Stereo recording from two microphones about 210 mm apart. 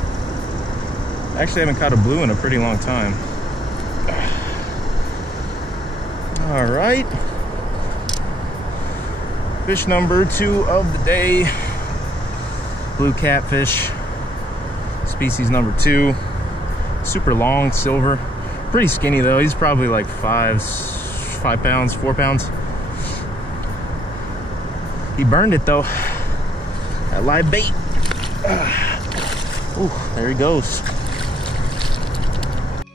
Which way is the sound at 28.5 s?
45° left (ahead or behind).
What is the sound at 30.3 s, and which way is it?
Speech, 10° left (ahead or behind).